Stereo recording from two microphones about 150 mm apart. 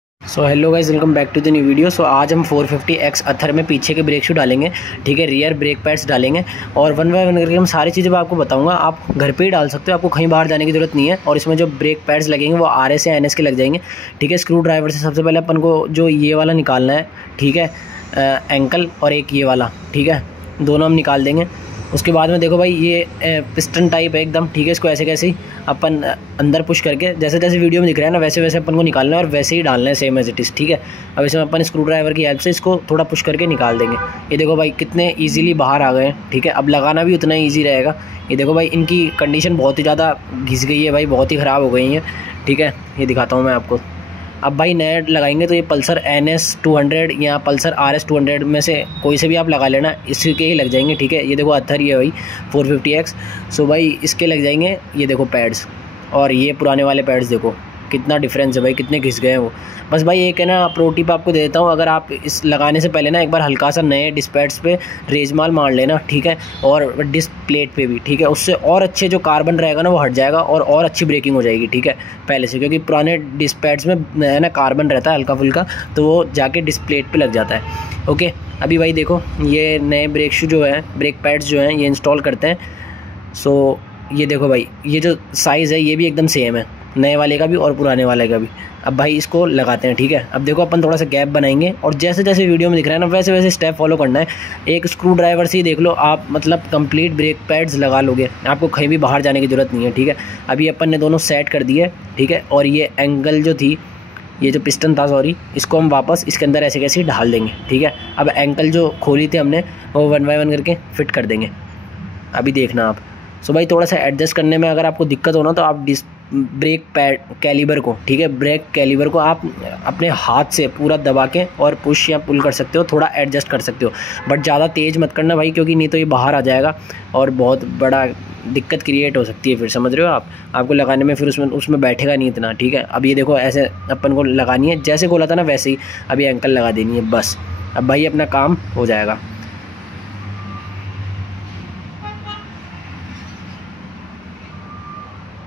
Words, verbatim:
So hello guys, welcome back to the new video. सो आज हम four fifty x Athar में पीछे के ब्रेक शू डालेंगे, ठीक है। रियर ब्रेक पैड्स डालेंगे और वन बाय वन करके हम सारी चीज़ें मैं आपको बताऊंगा। आप घर पे ही डाल सकते हो, आपको कहीं बाहर जाने की जरूरत नहीं है। और इसमें जो ब्रेक पैड्स लगेंगे वो आर एस या एन एस के लग जाएंगे, ठीक है। स्क्रू ड्राइवर से सबसे पहले अपन को जो ये वाला निकालना है, ठीक है, एंकल और एक ये वाला, ठीक है, दोनों हम निकाल देंगे। उसके बाद में देखो भाई, ये पिस्टन टाइप है एकदम, ठीक है। इसको ऐसे कैसे ही अपन अंदर पुश करके जैसे जैसे वीडियो में दिख रहा है ना, वैसे वैसे अपन को निकालना है और वैसे ही डालना है, सेम एज इट इज़, ठीक है। अब इसमें अपन स्क्रू ड्राइवर की हेल्प से इसको थोड़ा पुश करके निकाल देंगे। ये देखो भाई कितने ईजिली बाहर आ गए हैं, ठीक है। अब लगाना भी उतना ही ईजी रहेगा। ये देखो भाई, इनकी कंडीशन बहुत ही ज़्यादा घिस गई है भाई, बहुत ही ख़राब हो गई है, ठीक है। ये दिखाता हूँ मैं आपको। अब भाई नया लगाएंगे तो ये Pulsar N S two hundred या Pulsar R S two hundred में से कोई से भी आप लगा लेना, इसके ही लग जाएंगे, ठीक है। ये देखो अथर ही है भाई फोर फिफ्टी एक्स। सो भाई इसके लग जाएंगे, ये देखो पैड्स, और ये पुराने वाले पैड्स देखो कितना डिफरेंस है भाई, कितने घिस गए हैं वो। बस भाई एक है ना प्रो टिप आपको दे देता हूँ, अगर आप इस लगाने से पहले ना एक बार हल्का सा नए डिस्क पैड्स पे रेजमाल मार लेना, ठीक है, और डिस्क प्लेट पे भी, ठीक है। उससे और अच्छे जो कार्बन रहेगा ना वो हट जाएगा और और अच्छी ब्रेकिंग हो जाएगी, ठीक है, पहले से। क्योंकि पुराने डिस्क पैड्स में है ना कार्बन रहता है हल्का फुल्का, तो वो जाके डिस्क प्लेट पर लग जाता है। ओके, अभी भाई देखो ये नए ब्रेक शू जो है, ब्रेक पैड्स जो हैं ये इंस्टॉल करते हैं। सो ये देखो भाई, ये जो साइज़ है ये भी एकदम सेम है, नए वाले का भी और पुराने वाले का भी। अब भाई इसको लगाते हैं, ठीक है। अब देखो अपन थोड़ा सा गैप बनाएंगे और जैसे जैसे वीडियो में दिख रहा है ना वैसे वैसे स्टेप फॉलो करना है। एक स्क्रू ड्राइवर से ही देख लो आप, मतलब कंप्लीट ब्रेक पैड्स लगा लोगे, आपको कहीं भी बाहर जाने की ज़रूरत नहीं है, ठीक है। अभी अपन ने दोनों सेट कर दिए, ठीक है। और ये एंगल जो थी, ये जो पिस्टन था सॉरी, इसको हम वापस इसके अंदर ऐसे कैसे ढाल देंगे, ठीक है। अब एंकल जो खोली थी हमने वो वन बाय वन करके फिट कर देंगे। अभी देखना आप। सो भाई थोड़ा सा एडजस्ट करने में अगर आपको दिक्कत हो ना तो आप डिस ब्रेक पैड कैलिबर को, ठीक है, ब्रेक कैलिबर को आप अपने हाथ से पूरा दबा के और पुश या पुल कर सकते हो, थोड़ा एडजस्ट कर सकते हो, बट ज़्यादा तेज़ मत करना भाई, क्योंकि नहीं तो ये बाहर आ जाएगा और बहुत बड़ा दिक्कत क्रिएट हो सकती है फिर, समझ रहे हो आप। आपको लगाने में फिर उसमें उसमें बैठेगा नहीं इतना, ठीक है। अब ये देखो ऐसे अपन को लगानी है, जैसे खोला था ना वैसे ही अभी एंकल लगा देनी है बस। अब भाई अपना काम हो जाएगा।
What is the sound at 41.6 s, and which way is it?
Speech, 15° left (ahead or behind).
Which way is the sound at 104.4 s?
20° left (ahead or behind).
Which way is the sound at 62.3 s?
20° left (ahead or behind).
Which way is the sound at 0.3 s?
20° left (ahead or behind).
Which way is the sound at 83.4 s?
20° left (ahead or behind).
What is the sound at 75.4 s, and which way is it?
Speech, 25° left (ahead or behind).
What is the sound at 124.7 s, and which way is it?
Speech, 20° left (ahead or behind).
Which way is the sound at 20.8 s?
15° left (ahead or behind).